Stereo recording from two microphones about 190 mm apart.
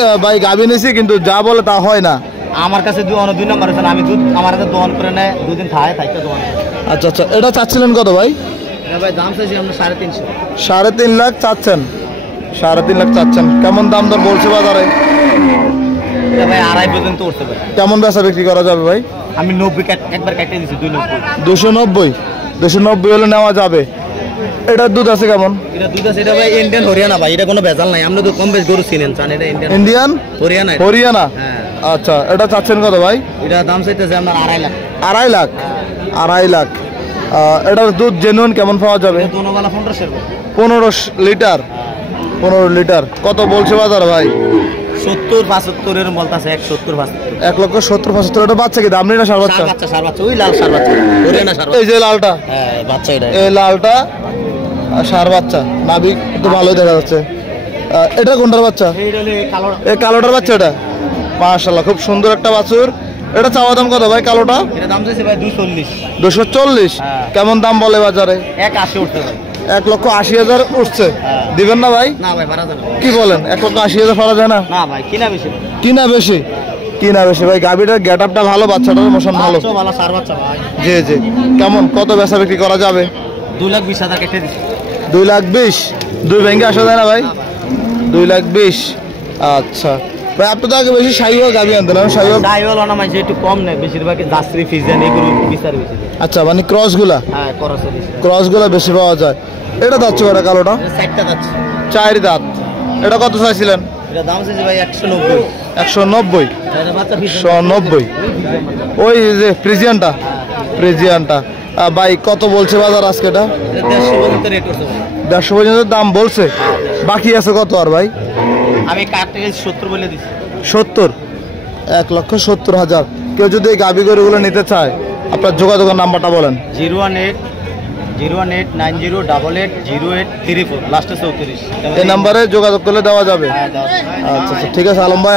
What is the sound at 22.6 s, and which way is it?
A man's voice, 15° left (ahead or behind).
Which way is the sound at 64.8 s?
65° right (ahead or behind).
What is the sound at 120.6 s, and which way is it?
A man's voice, 10° left (ahead or behind).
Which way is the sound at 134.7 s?
20° left (ahead or behind).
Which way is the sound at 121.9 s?
25° left (ahead or behind).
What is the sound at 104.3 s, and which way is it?
A man's voice, 45° right (ahead or behind).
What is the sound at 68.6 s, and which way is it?
Speech, 5° right (ahead or behind).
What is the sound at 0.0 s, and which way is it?
Speech, 25° left (ahead or behind).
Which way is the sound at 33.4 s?
65° right (ahead or behind).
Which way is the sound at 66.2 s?
Centre (ahead or behind).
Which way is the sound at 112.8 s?
25° left (ahead or behind).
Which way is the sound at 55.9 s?
30° left (ahead or behind).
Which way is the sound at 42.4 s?
15° left (ahead or behind).